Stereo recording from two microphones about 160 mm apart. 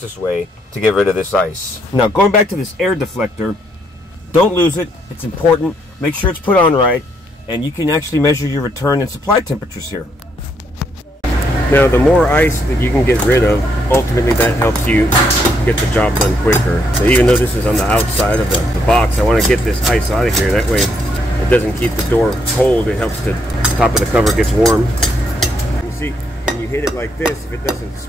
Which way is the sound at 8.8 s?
10° left (ahead or behind).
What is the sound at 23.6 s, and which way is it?
Speech, 5° right (ahead or behind).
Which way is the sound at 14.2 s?
15° left (ahead or behind).